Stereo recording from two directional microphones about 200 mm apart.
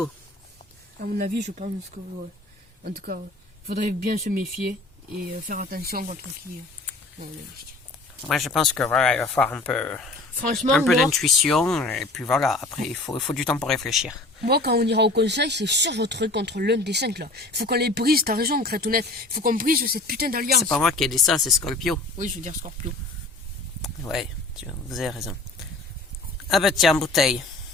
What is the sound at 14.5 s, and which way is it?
Speech, 50° right (ahead or behind).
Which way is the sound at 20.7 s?
Centre (ahead or behind).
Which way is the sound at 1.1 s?
40° right (ahead or behind).